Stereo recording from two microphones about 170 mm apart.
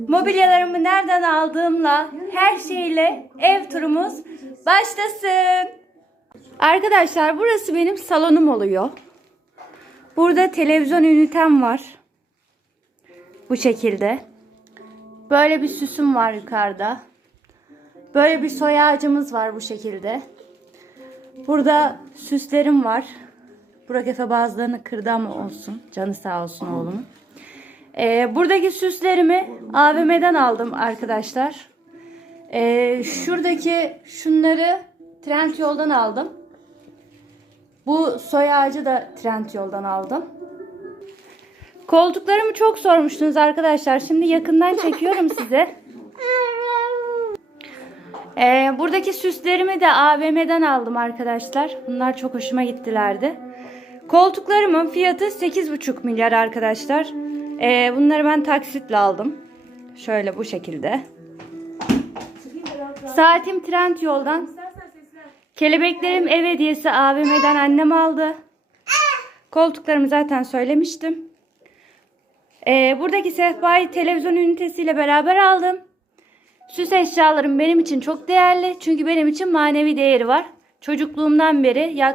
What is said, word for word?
Mobilyalarımı nereden aldığımla, her şeyle ev turumuz başlasın. Arkadaşlar burası benim salonum oluyor. Burada televizyon ünitem var. Bu şekilde. Böyle bir süsüm var yukarıda. Böyle bir soy ağacımız var bu şekilde. Burada süslerim var. Burak Efe bazılarını kırdı ama olsun. Canı sağ olsun oğlumun. Ee, buradaki süslerimi A V M'den aldım arkadaşlar. Ee, şuradaki şunları Trendyol'dan aldım. Bu soy ağacı da Trendyol'dan aldım. Koltuklarımı çok sormuştunuz arkadaşlar. Şimdi yakından çekiyorum size. Ee, buradaki süslerimi de A V M'den aldım arkadaşlar. Bunlar çok hoşuma gittilerdi. Koltuklarımın fiyatı sekiz buçuk milyar arkadaşlar. Ee, bunları ben taksitle aldım. Şöyle bu şekilde. Saatim Trendyol'dan. Kelebeklerim ev hediyesi A V M'den annem aldı. Koltuklarımı zaten söylemiştim. Ee, buradaki sehpayı televizyon ünitesiyle beraber aldım. Süs eşyalarım benim için çok değerli. Çünkü benim için manevi değeri var. Çocukluğumdan beri yaklaşık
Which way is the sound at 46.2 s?
30° right (ahead or behind).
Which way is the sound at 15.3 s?
10° right (ahead or behind).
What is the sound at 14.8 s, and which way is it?
Music, 15° right (ahead or behind).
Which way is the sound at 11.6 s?
15° right (ahead or behind).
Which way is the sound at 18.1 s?
15° right (ahead or behind).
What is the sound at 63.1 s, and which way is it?
A woman's voice, 10° right (ahead or behind).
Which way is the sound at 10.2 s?
Centre (ahead or behind).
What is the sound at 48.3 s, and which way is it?
A woman's voice, centre (ahead or behind).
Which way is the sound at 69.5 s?
5° left (ahead or behind).